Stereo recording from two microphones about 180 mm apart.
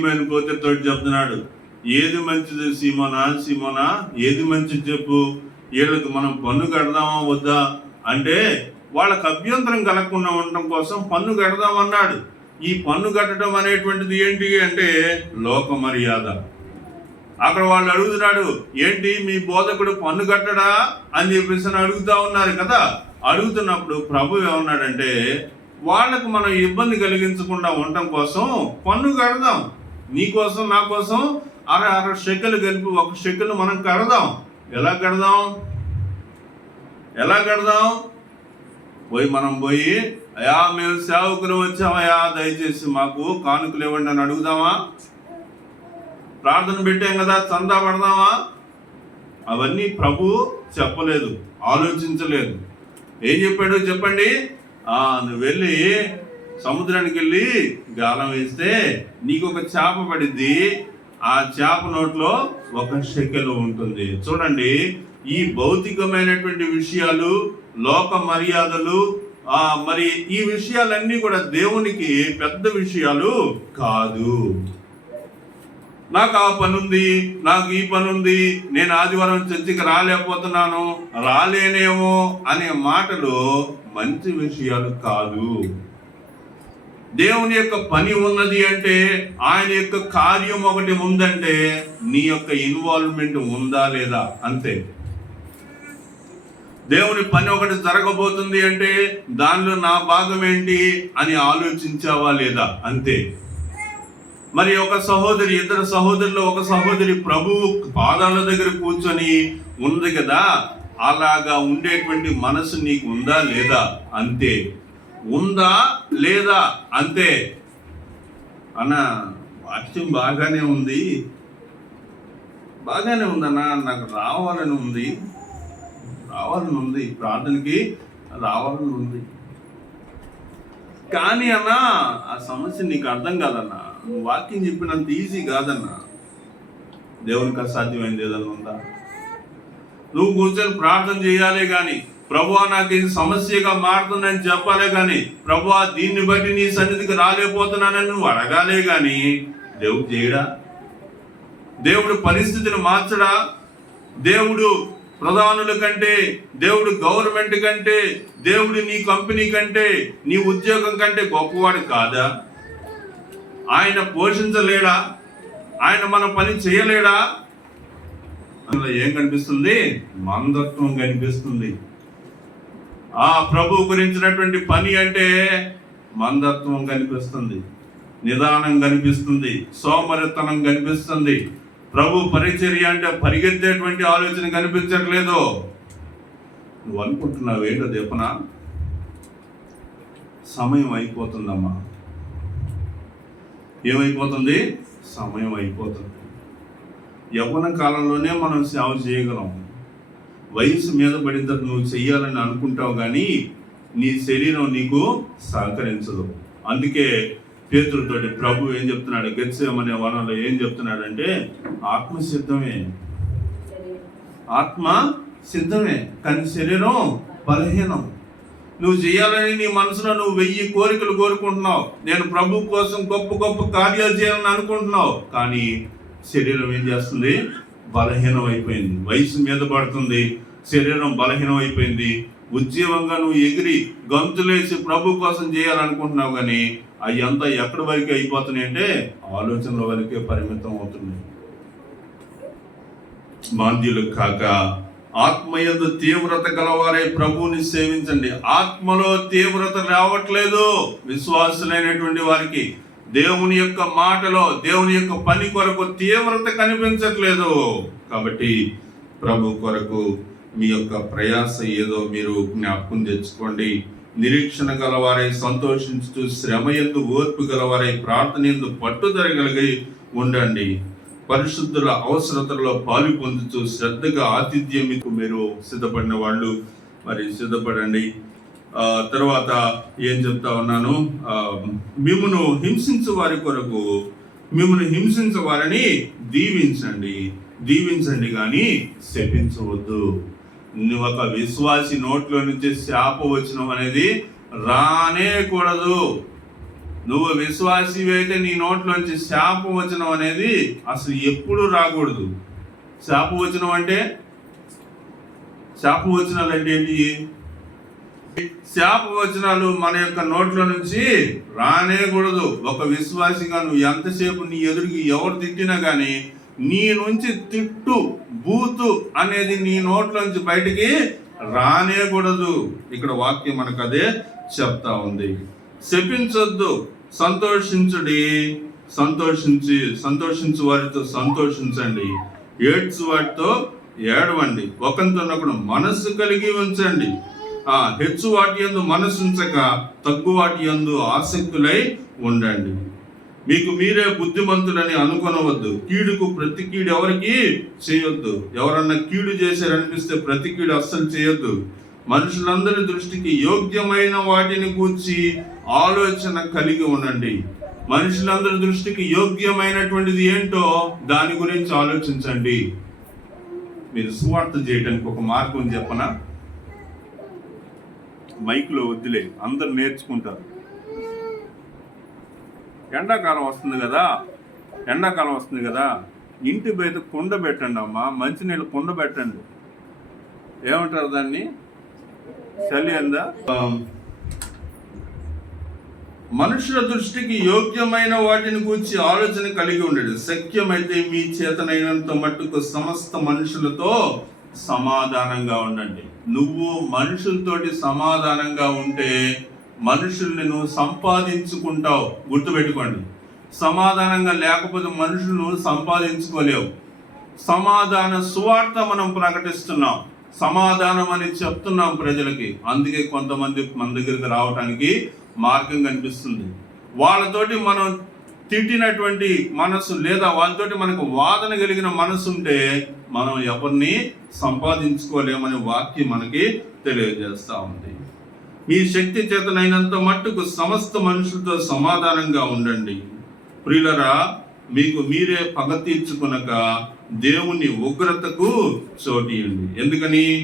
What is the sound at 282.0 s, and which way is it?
A man's voice, centre (ahead or behind).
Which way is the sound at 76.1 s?
Centre (ahead or behind).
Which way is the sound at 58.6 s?
Centre (ahead or behind).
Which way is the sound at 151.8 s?
Centre (ahead or behind).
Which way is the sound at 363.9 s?
Centre (ahead or behind).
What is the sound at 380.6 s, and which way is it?
A man's voice, 20° right (ahead or behind).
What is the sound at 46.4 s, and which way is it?
A man's voice, centre (ahead or behind).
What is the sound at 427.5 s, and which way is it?
A man's voice, 5° right (ahead or behind).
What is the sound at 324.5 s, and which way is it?
A man's voice, centre (ahead or behind).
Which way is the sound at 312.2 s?
Centre (ahead or behind).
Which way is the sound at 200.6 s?
Centre (ahead or behind).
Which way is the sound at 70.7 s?
Centre (ahead or behind).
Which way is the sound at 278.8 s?
Centre (ahead or behind).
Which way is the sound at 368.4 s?
10° right (ahead or behind).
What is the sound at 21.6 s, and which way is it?
A man's voice, centre (ahead or behind).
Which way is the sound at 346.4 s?
Centre (ahead or behind).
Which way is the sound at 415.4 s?
Centre (ahead or behind).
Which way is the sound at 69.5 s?
Centre (ahead or behind).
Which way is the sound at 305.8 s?
Centre (ahead or behind).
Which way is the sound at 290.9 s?
Centre (ahead or behind).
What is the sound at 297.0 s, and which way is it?
A man's voice, centre (ahead or behind).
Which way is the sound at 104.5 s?
Centre (ahead or behind).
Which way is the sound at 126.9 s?
Centre (ahead or behind).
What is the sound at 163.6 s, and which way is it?
A man's voice, centre (ahead or behind).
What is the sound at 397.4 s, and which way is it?
Mantra, 5° right (ahead or behind).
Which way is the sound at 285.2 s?
Centre (ahead or behind).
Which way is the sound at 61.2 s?
Centre (ahead or behind).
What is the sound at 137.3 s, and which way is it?
A man's voice, centre (ahead or behind).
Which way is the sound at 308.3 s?
Centre (ahead or behind).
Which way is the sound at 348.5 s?
Centre (ahead or behind).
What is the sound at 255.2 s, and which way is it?
A man's voice, centre (ahead or behind).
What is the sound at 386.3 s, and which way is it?
A man's voice, 10° right (ahead or behind).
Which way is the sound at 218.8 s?
Centre (ahead or behind).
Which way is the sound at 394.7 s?
Centre (ahead or behind).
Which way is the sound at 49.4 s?
Centre (ahead or behind).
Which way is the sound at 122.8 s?
Centre (ahead or behind).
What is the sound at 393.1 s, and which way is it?
A man's voice, 10° right (ahead or behind).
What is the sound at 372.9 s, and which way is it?
A man's voice, 10° right (ahead or behind).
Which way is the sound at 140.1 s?
Centre (ahead or behind).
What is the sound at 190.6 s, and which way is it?
A man's voice, centre (ahead or behind).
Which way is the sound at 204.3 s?
Centre (ahead or behind).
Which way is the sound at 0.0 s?
Centre (ahead or behind).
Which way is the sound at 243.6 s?
Centre (ahead or behind).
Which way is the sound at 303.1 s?
Centre (ahead or behind).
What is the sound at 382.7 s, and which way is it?
A man's voice, 15° right (ahead or behind).